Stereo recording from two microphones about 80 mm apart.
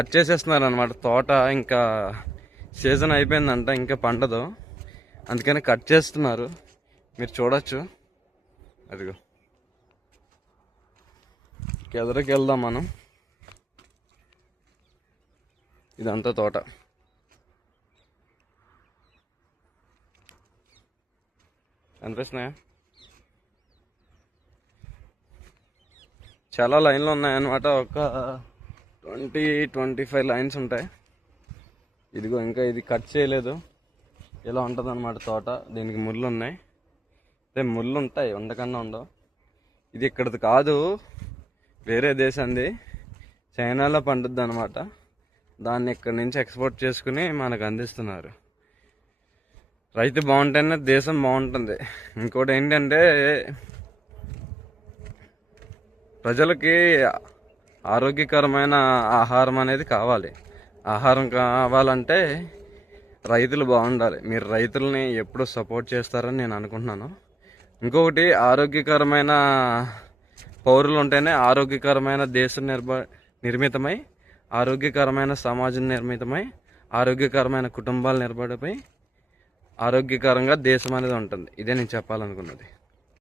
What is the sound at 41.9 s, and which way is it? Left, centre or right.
A man's voice, left.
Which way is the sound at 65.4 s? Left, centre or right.
Left.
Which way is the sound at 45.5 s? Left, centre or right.
Left.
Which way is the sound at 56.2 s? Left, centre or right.
Left.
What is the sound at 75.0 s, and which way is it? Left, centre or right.
Speech, left.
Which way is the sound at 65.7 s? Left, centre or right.
Left.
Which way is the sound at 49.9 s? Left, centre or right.
Centre.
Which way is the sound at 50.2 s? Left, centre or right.
Left.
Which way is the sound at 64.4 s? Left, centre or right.
Left.